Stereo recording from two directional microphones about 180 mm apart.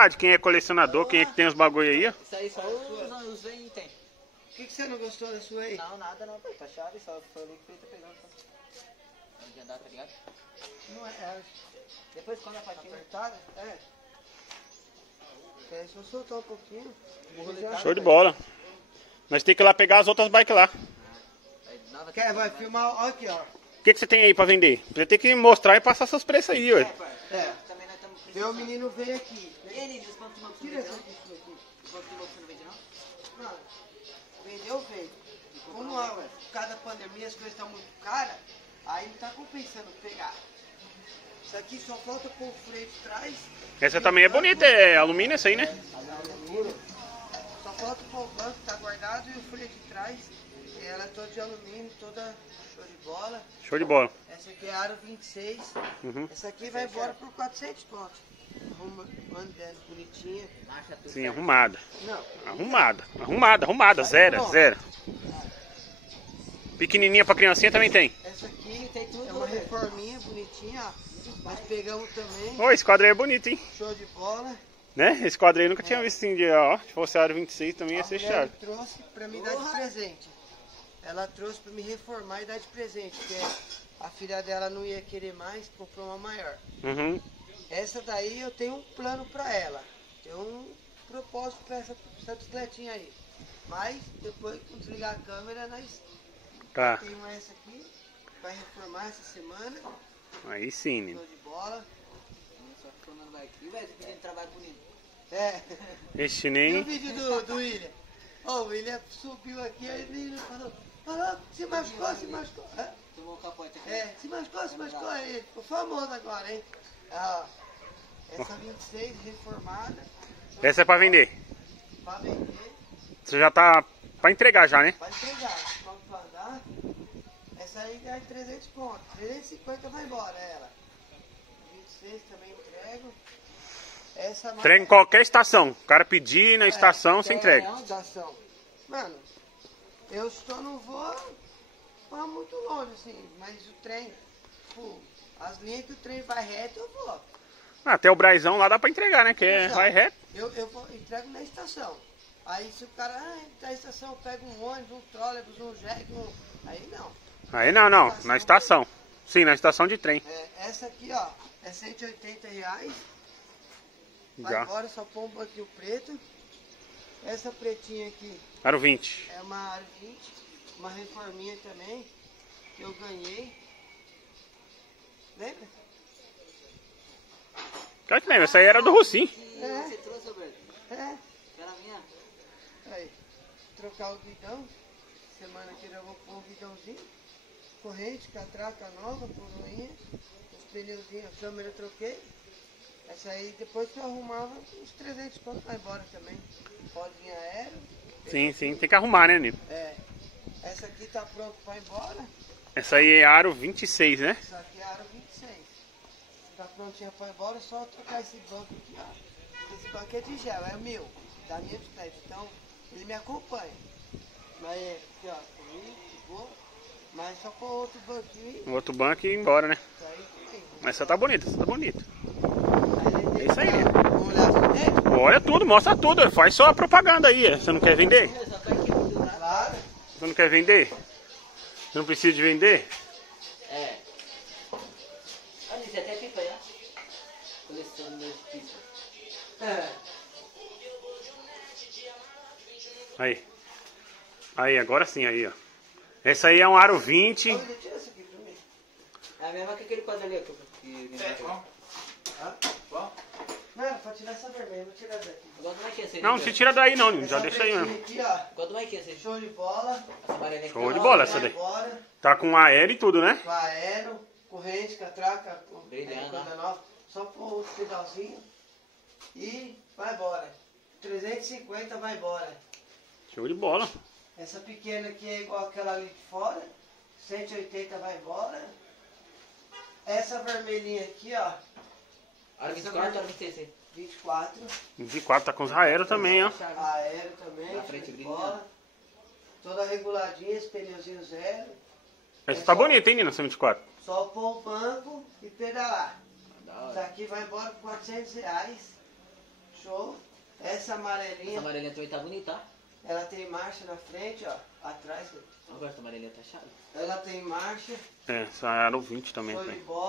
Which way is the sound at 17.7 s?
25° left (ahead or behind).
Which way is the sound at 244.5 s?
10° left (ahead or behind).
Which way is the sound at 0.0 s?
15° left (ahead or behind).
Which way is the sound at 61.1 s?
15° left (ahead or behind).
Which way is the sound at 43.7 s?
5° left (ahead or behind).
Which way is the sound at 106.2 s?
25° left (ahead or behind).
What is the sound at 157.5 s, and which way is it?
A man's voice, 20° left (ahead or behind).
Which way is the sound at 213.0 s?
10° left (ahead or behind).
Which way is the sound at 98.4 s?
Centre (ahead or behind).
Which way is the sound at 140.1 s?
5° left (ahead or behind).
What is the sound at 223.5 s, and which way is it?
Speech, 15° left (ahead or behind).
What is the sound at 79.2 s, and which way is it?
A man's voice, 5° left (ahead or behind).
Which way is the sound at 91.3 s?
Centre (ahead or behind).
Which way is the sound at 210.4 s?
10° left (ahead or behind).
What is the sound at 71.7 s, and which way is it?
Speech, centre (ahead or behind).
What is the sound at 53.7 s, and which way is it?
Speech, 10° left (ahead or behind).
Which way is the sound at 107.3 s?
5° left (ahead or behind).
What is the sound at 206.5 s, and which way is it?
Speech, 30° left (ahead or behind).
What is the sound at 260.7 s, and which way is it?
A man's voice, 15° left (ahead or behind).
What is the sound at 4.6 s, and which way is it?
Speech, 75° left (ahead or behind).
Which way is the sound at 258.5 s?
45° left (ahead or behind).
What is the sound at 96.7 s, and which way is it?
Speech, 15° left (ahead or behind).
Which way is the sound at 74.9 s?
20° left (ahead or behind).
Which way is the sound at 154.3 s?
5° left (ahead or behind).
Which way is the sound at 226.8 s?
15° left (ahead or behind).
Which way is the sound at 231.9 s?
20° left (ahead or behind).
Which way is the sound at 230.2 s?
15° left (ahead or behind).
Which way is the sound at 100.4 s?
15° left (ahead or behind).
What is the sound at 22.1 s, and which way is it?
A man's voice, 50° right (ahead or behind).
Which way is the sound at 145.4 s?
5° left (ahead or behind).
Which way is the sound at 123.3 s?
20° left (ahead or behind).